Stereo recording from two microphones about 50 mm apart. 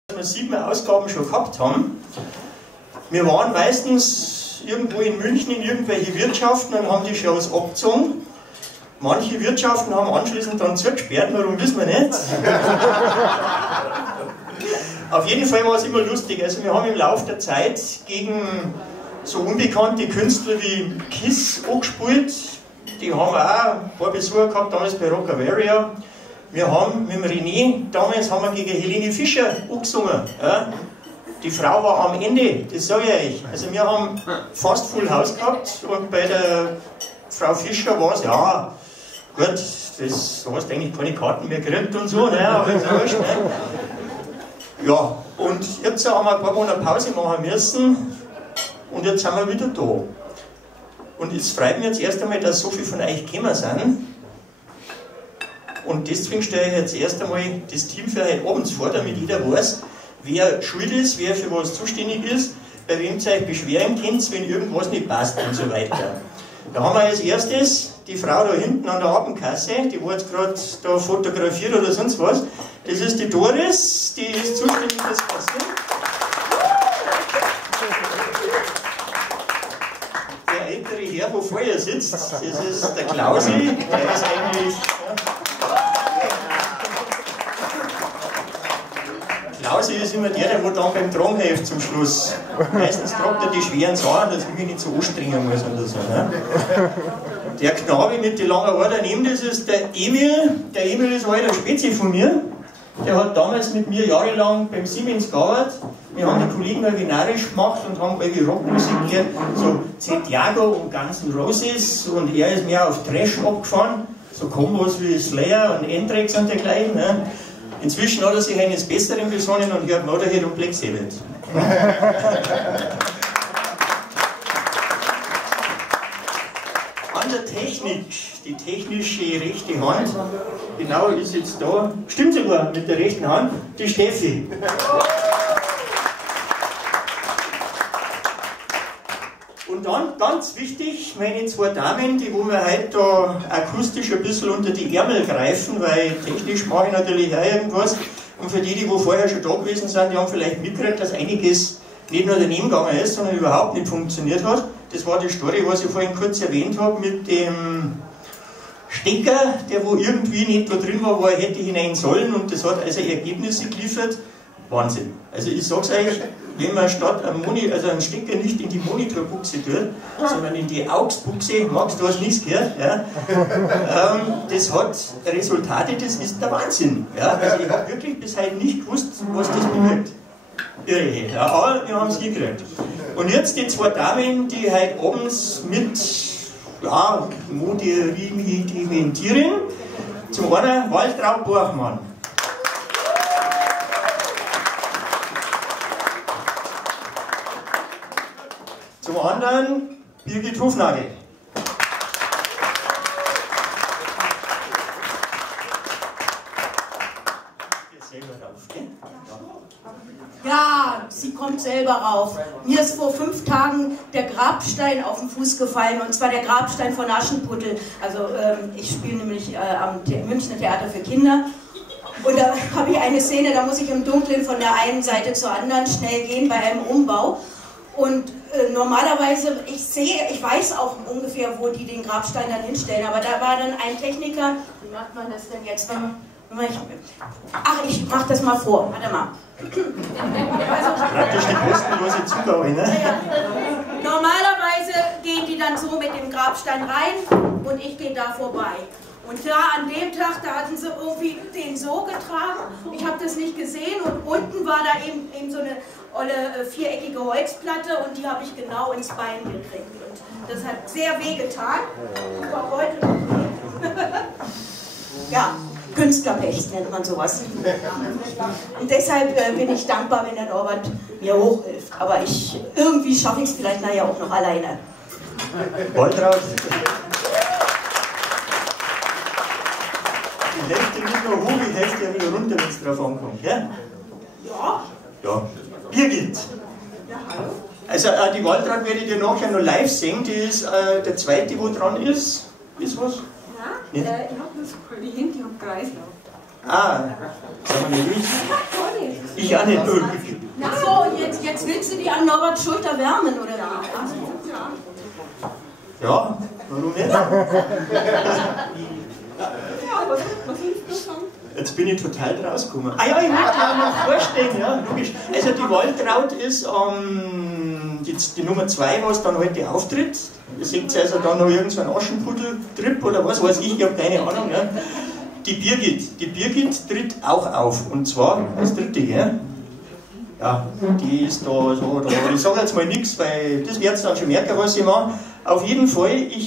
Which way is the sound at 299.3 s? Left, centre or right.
Right.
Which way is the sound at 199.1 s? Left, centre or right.
Centre.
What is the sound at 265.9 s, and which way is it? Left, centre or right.
A woman's voice, right.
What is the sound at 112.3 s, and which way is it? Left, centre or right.
A man's voice, left.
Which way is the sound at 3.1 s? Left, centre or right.
Right.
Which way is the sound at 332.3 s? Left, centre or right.
Right.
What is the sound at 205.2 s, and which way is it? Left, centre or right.
Applause, right.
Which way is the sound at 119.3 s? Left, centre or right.
Centre.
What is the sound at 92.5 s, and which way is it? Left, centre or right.
Speech, centre.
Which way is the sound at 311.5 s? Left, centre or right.
Right.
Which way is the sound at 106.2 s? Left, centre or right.
Left.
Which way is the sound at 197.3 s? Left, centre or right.
Right.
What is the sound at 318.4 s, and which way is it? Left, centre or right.
Speech, right.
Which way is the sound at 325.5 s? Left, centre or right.
Right.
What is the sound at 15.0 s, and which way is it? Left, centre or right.
A man's voice, centre.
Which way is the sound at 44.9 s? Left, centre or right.
Centre.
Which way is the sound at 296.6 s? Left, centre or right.
Right.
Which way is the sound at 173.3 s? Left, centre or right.
Centre.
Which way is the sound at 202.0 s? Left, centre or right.
Centre.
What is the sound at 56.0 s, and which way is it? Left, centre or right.
Speech, centre.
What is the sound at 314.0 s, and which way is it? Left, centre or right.
Speech, right.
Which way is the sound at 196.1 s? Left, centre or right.
Right.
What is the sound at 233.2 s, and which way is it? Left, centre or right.
A woman's voice, centre.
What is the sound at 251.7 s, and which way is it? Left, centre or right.
A woman's voice, centre.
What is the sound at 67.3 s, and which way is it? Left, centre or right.
A man's voice, centre.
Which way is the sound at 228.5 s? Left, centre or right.
Right.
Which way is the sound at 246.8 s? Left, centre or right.
Centre.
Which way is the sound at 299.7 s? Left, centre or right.
Centre.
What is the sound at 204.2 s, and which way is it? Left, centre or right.
Applause, right.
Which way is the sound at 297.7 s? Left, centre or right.
Right.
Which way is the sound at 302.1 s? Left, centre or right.
Right.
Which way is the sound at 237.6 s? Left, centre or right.
Right.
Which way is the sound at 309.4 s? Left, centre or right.
Centre.